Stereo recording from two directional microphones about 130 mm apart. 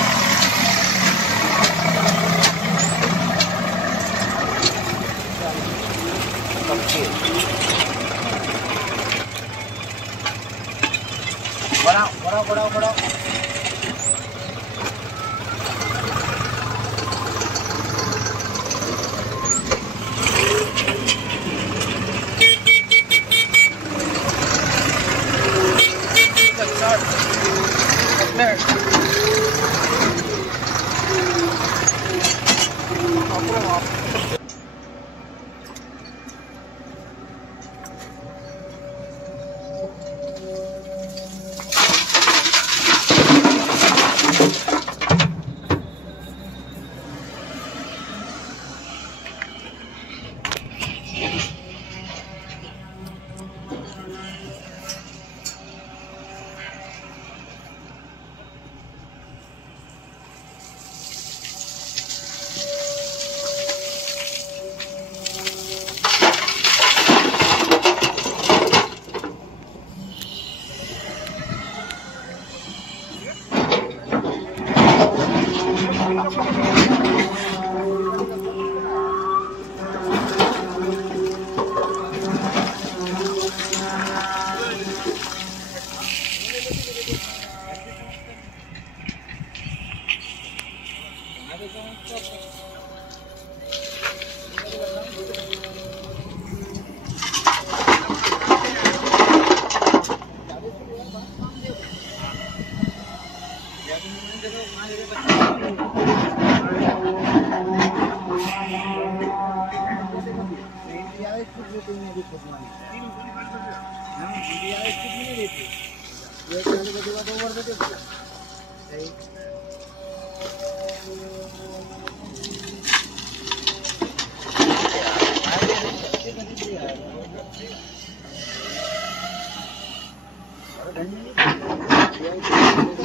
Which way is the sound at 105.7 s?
25° left (ahead or behind).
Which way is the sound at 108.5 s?
5° left (ahead or behind).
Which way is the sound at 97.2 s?
5° left (ahead or behind).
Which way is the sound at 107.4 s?
25° left (ahead or behind).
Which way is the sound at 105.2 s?
20° left (ahead or behind).